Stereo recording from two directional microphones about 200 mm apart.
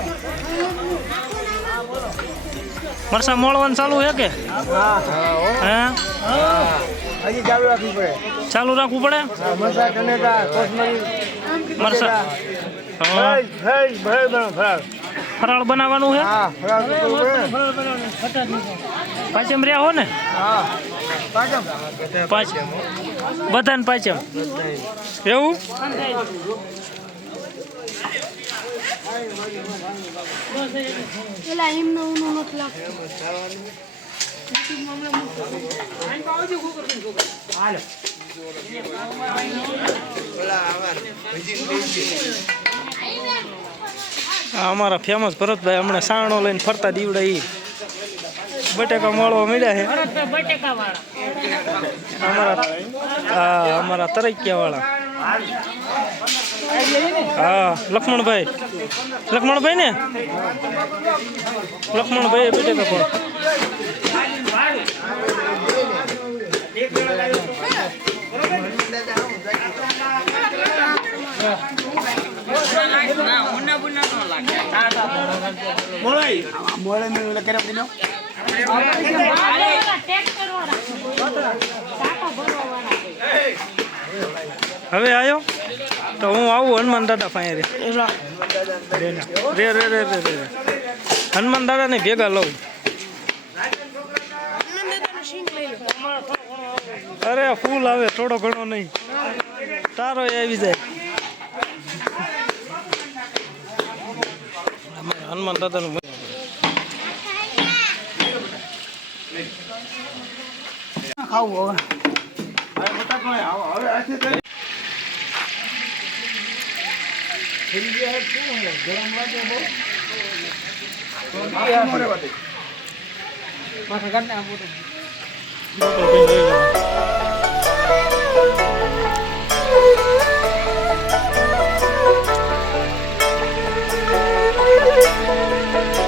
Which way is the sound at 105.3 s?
Centre (ahead or behind).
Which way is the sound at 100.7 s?
20° left (ahead or behind).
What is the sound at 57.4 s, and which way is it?
Speech, centre (ahead or behind).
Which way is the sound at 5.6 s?
Centre (ahead or behind).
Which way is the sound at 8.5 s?
Centre (ahead or behind).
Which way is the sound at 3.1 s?
Centre (ahead or behind).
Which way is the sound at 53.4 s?
Centre (ahead or behind).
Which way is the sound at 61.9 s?
Centre (ahead or behind).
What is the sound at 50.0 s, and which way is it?
Speech, 45° left (ahead or behind).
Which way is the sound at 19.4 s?
15° right (ahead or behind).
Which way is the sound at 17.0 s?
20° left (ahead or behind).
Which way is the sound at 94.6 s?
35° left (ahead or behind).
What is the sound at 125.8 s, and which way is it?
Music, centre (ahead or behind).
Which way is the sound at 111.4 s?
10° left (ahead or behind).